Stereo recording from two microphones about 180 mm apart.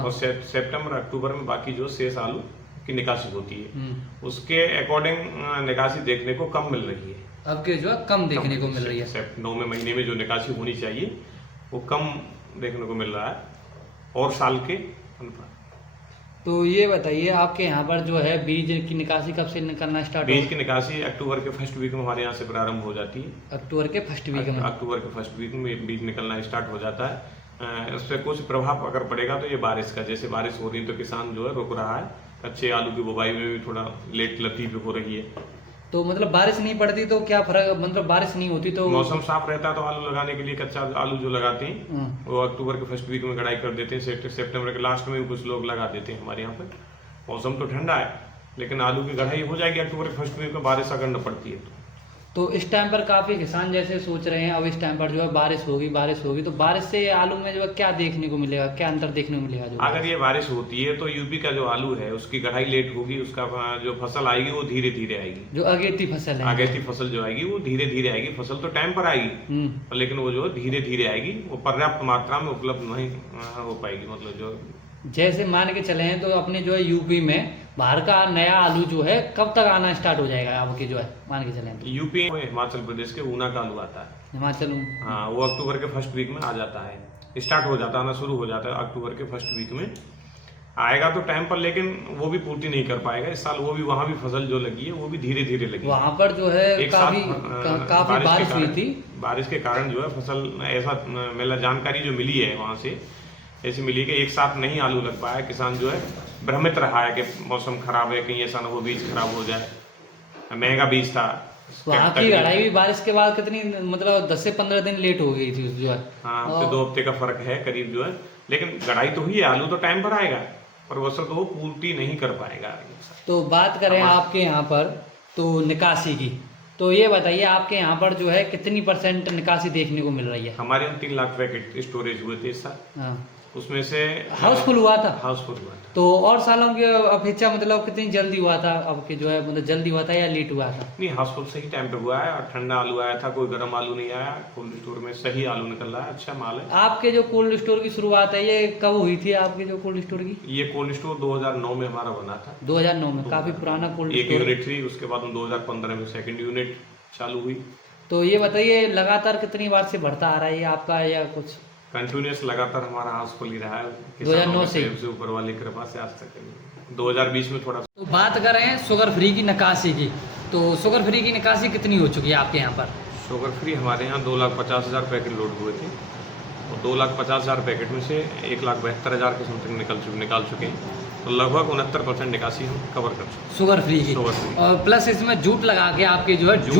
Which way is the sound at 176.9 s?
5° right (ahead or behind).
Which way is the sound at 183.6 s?
70° left (ahead or behind).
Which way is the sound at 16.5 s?
40° left (ahead or behind).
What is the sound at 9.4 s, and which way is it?
A man's voice, 10° left (ahead or behind).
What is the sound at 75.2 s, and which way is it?
A man's voice, 50° left (ahead or behind).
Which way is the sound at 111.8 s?
45° left (ahead or behind).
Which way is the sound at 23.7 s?
50° left (ahead or behind).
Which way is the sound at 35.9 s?
55° left (ahead or behind).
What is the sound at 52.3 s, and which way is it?
A man's voice, 45° left (ahead or behind).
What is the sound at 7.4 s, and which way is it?
A man's voice, 70° left (ahead or behind).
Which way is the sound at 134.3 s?
50° left (ahead or behind).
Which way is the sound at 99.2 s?
5° left (ahead or behind).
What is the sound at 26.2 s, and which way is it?
A man's voice, 5° left (ahead or behind).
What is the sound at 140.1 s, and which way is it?
A man's voice, 50° left (ahead or behind).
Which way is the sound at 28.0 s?
5° left (ahead or behind).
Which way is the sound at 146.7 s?
50° left (ahead or behind).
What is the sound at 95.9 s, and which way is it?
Speech, 55° left (ahead or behind).